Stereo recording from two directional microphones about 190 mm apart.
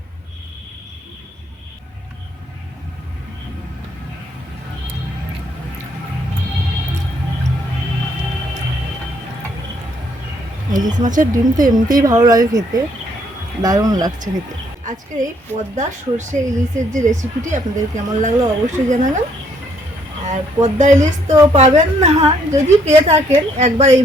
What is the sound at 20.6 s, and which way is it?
A woman's voice, 40° right (ahead or behind).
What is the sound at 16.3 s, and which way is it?
A woman's voice, 40° right (ahead or behind).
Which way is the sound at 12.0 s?
20° right (ahead or behind).